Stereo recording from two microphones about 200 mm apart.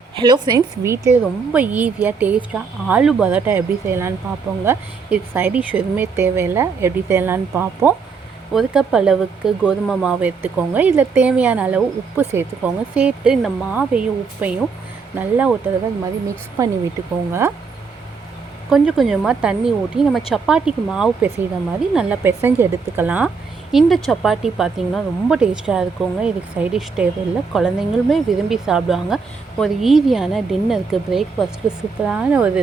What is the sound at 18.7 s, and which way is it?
A woman's voice, centre (ahead or behind).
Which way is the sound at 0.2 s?
20° right (ahead or behind).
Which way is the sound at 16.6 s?
15° right (ahead or behind).